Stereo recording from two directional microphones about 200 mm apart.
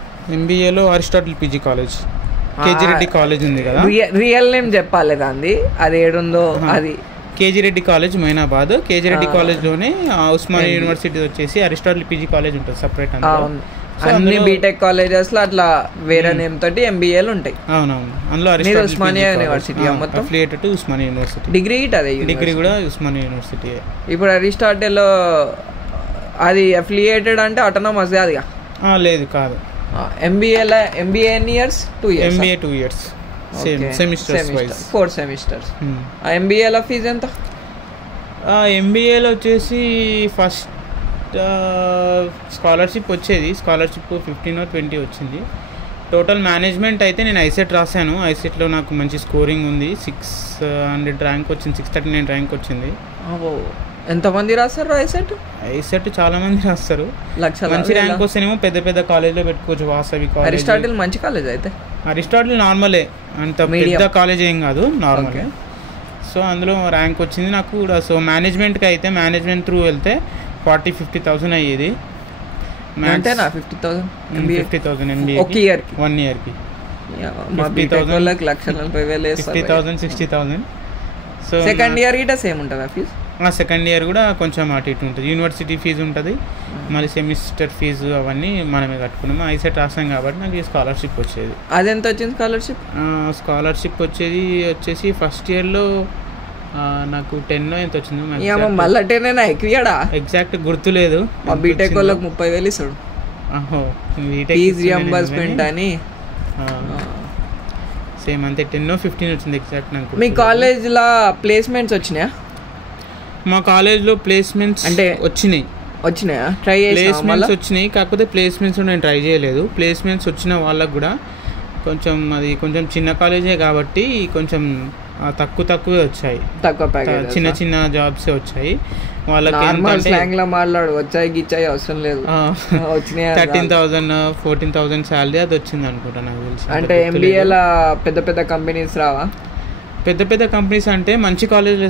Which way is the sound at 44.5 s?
55° right (ahead or behind).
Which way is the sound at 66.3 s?
55° right (ahead or behind).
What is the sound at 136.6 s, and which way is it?
Speech, 5° left (ahead or behind).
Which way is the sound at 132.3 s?
60° right (ahead or behind).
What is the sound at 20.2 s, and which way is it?
Speech, 60° right (ahead or behind).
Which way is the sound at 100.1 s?
55° right (ahead or behind).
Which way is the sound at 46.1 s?
60° right (ahead or behind).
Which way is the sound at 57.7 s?
55° right (ahead or behind).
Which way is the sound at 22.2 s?
60° right (ahead or behind).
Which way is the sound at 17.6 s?
60° right (ahead or behind).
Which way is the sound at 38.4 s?
55° right (ahead or behind).